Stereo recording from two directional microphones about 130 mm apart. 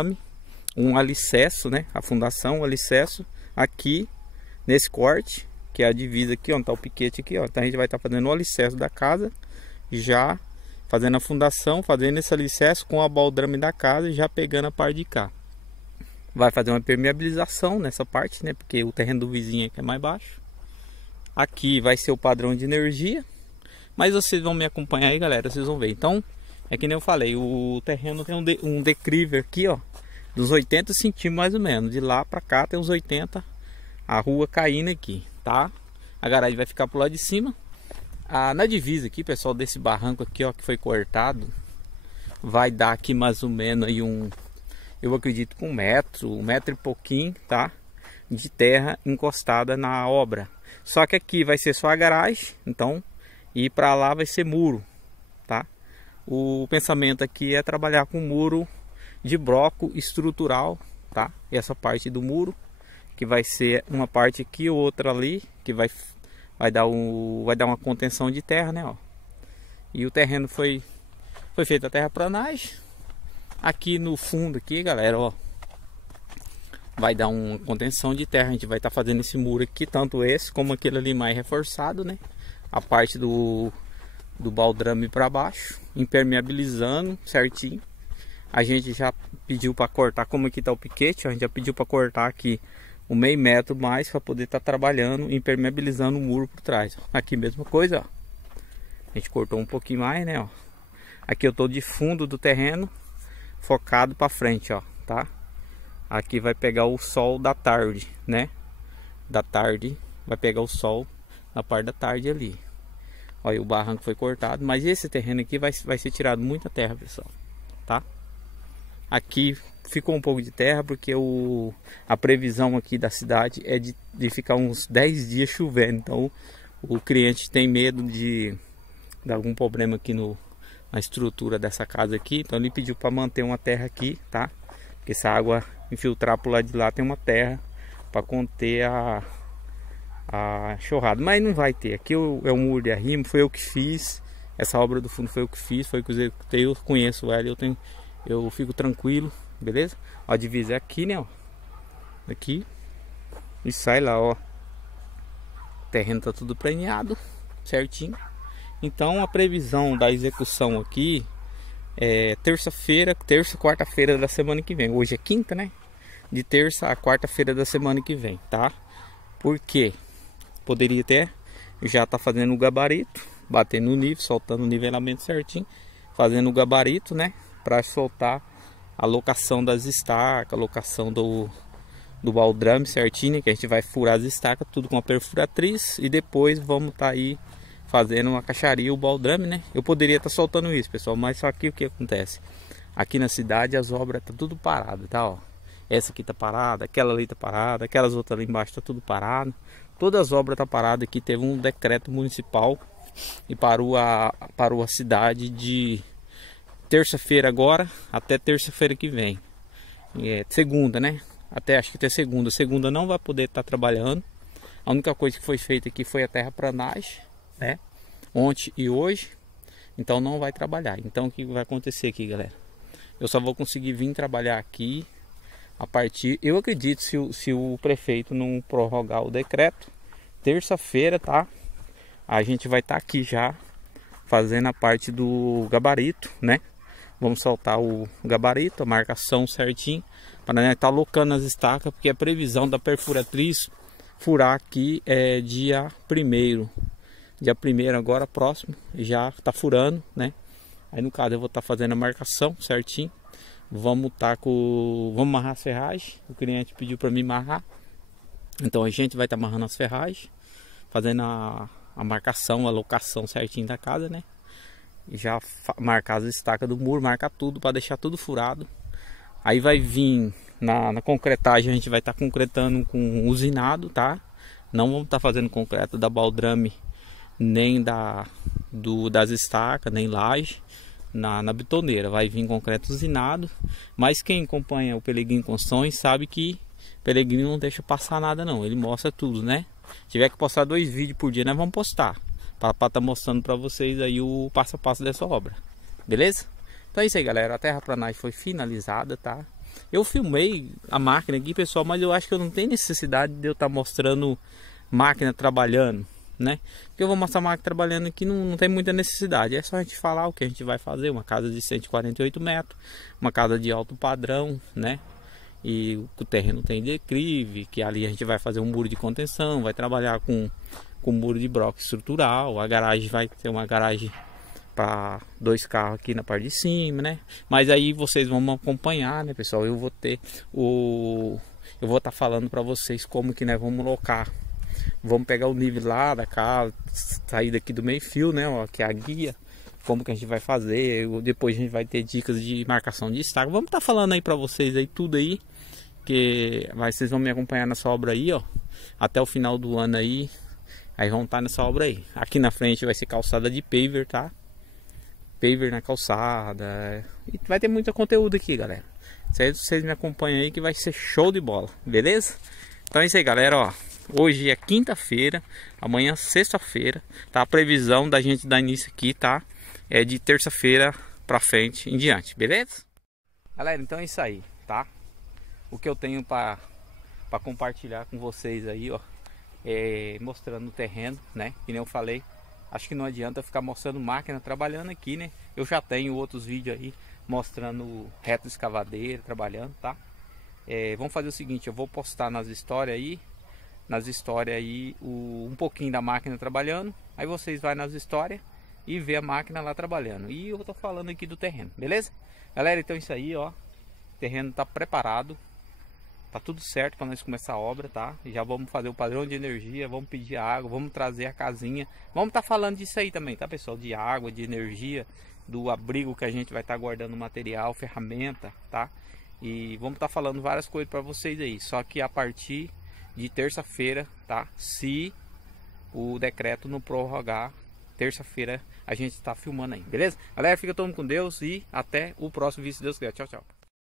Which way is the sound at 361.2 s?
35° left (ahead or behind).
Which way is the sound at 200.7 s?
30° left (ahead or behind).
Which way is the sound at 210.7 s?
30° left (ahead or behind).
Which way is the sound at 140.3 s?
Centre (ahead or behind).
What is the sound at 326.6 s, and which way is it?
Speech, 35° left (ahead or behind).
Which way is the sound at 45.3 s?
15° left (ahead or behind).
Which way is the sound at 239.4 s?
60° left (ahead or behind).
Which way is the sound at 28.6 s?
40° left (ahead or behind).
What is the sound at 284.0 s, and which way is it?
Speech, 80° left.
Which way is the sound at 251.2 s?
45° left (ahead or behind).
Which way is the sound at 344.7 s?
35° left (ahead or behind).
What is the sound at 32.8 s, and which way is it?
Speech, 35° left (ahead or behind).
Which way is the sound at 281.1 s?
60° left (ahead or behind).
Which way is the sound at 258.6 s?
60° left (ahead or behind).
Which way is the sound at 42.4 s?
25° left (ahead or behind).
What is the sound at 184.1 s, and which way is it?
Speech, 50° left (ahead or behind).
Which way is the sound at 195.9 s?
40° left (ahead or behind).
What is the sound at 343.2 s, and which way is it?
Speech, 55° left (ahead or behind).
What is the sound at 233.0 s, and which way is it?
Speech, 25° left (ahead or behind).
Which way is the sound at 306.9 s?
35° left (ahead or behind).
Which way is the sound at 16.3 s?
20° left (ahead or behind).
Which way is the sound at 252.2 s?
50° left (ahead or behind).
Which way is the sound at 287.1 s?
40° left (ahead or behind).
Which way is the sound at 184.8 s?
65° left (ahead or behind).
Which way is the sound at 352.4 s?
35° left (ahead or behind).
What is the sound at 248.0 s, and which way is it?
Speech, 60° left (ahead or behind).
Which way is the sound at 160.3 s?
65° left (ahead or behind).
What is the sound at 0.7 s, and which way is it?
Speech, 30° left (ahead or behind).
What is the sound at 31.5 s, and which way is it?
Speech, 35° left (ahead or behind).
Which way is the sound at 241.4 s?
55° left (ahead or behind).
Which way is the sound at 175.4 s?
45° left (ahead or behind).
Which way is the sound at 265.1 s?
20° left (ahead or behind).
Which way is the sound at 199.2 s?
15° left (ahead or behind).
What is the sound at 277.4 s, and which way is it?
Speech, 50° left (ahead or behind).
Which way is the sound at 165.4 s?
15° left (ahead or behind).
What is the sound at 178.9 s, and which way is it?
Speech, 45° left (ahead or behind).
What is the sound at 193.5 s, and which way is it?
Speech, 20° left (ahead or behind).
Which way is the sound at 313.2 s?
35° left (ahead or behind).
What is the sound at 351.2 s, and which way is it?
Speech, 55° left (ahead or behind).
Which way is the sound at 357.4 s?
10° left (ahead or behind).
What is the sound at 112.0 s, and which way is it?
A man's voice, 30° left (ahead or behind).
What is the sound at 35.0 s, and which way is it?
A man's voice, 45° left (ahead or behind).